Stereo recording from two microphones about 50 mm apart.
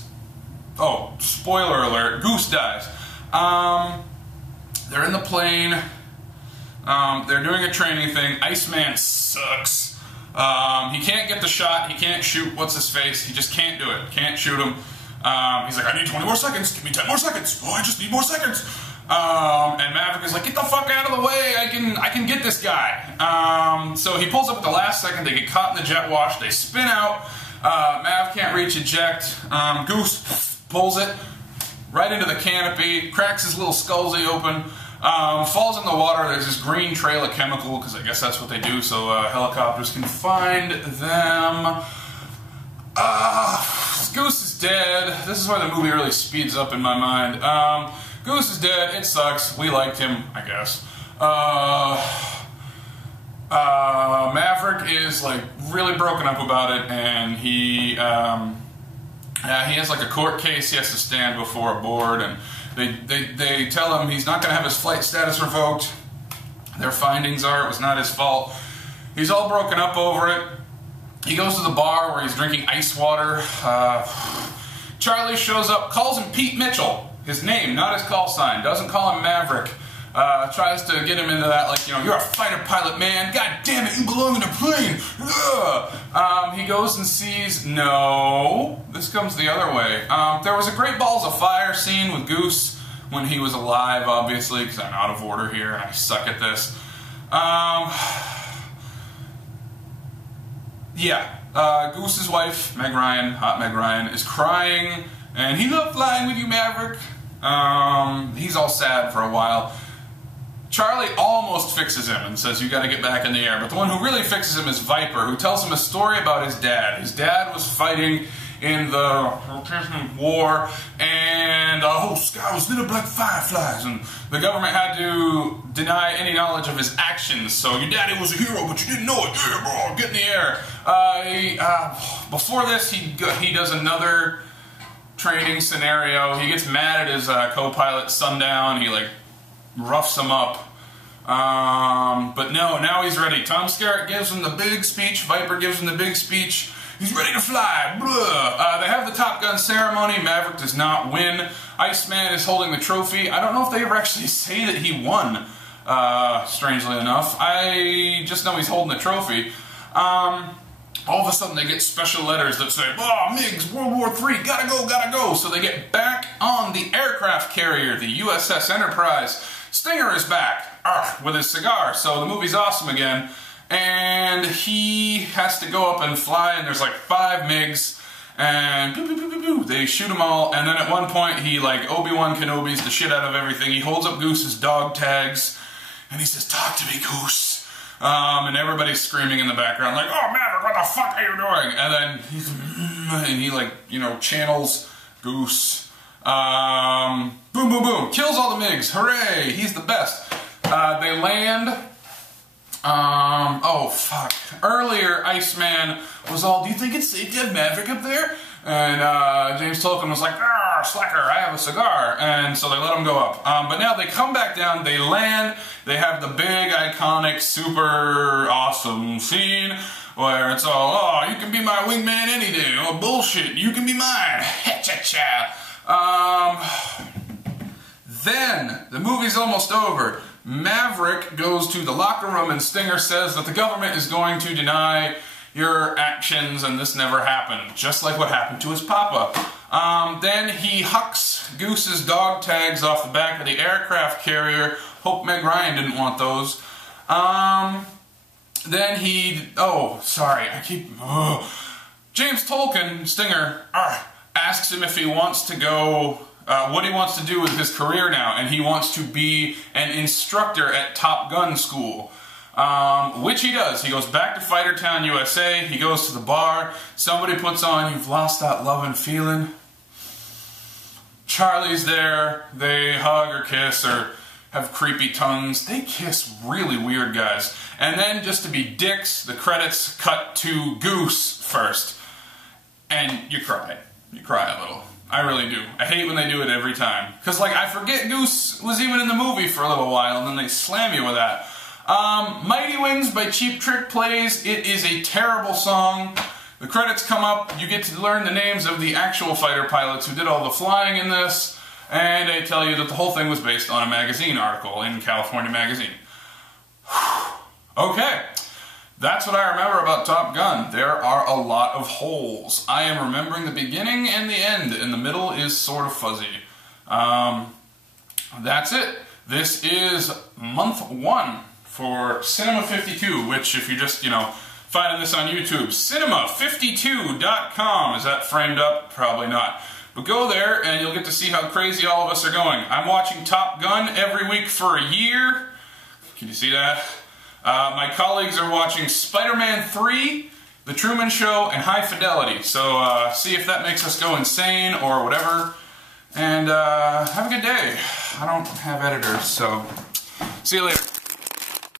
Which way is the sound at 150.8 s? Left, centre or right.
Centre.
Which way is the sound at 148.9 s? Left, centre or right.
Centre.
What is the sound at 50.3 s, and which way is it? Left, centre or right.
Speech, centre.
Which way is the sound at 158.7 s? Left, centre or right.
Right.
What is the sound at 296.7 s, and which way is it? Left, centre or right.
A man's voice, centre.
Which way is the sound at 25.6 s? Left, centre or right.
Centre.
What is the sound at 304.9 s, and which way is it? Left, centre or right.
Speech, centre.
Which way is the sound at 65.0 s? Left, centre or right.
Centre.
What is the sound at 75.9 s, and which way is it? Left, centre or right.
Speech, centre.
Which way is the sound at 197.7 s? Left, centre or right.
Centre.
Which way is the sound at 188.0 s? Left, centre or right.
Centre.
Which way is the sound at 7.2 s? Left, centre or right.
Centre.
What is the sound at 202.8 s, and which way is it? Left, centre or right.
Mantra, centre.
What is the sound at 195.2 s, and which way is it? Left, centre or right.
Mantra, centre.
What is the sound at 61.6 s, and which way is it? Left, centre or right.
Speech, centre.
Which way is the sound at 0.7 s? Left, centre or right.
Centre.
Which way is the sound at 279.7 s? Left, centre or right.
Centre.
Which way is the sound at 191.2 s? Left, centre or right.
Centre.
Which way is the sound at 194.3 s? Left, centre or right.
Centre.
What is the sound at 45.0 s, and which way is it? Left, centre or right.
A man's voice, right.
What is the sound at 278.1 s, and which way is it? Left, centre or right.
A man's voice, centre.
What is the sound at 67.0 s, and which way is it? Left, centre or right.
Speech, centre.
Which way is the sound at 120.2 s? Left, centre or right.
Centre.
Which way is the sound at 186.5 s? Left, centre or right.
Centre.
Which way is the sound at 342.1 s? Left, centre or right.
Centre.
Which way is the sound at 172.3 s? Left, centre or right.
Centre.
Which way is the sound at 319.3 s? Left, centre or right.
Centre.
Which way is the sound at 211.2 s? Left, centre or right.
Centre.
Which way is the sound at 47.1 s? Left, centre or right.
Centre.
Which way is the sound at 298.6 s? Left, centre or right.
Centre.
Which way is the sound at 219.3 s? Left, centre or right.
Centre.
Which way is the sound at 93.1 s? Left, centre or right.
Centre.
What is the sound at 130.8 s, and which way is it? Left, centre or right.
Mantra, centre.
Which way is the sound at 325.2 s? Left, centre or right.
Centre.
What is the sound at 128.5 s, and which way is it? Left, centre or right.
Speech, centre.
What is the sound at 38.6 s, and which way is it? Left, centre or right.
A man's voice, centre.